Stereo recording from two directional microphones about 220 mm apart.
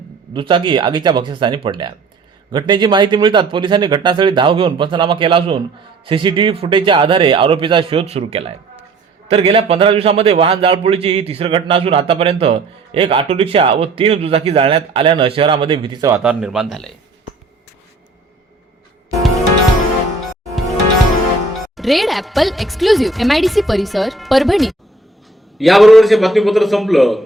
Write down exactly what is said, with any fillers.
दुचाकी आगीच्या भक्ष्यस्थानी पडल्या. घटनेची माहिती मिळताच पोलिसांनी घटनास्थळी धाव घेऊन पंचनामा केला असून सीसीटीव्ही फुटेजच्या आधारे आरोपीचा शोध सुरू केला आहे. तर गेल्या पंधरा दिवसांमध्ये वाहन जाळपोळीची ही तिसरी घटना असून आतापर्यंत एक ऑटो रिक्षा व तीन दुचाकी जाळण्यात आल्यानं शहरामध्ये भीतीचं वातावरण निर्माण झालं आहे. रेड ॲपल एक्सक्लुझिव्ह एमआयडीसी परिसर परभणी. याबरोबरचे बातमीपत्र संपलं.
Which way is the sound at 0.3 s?
20° right (ahead or behind).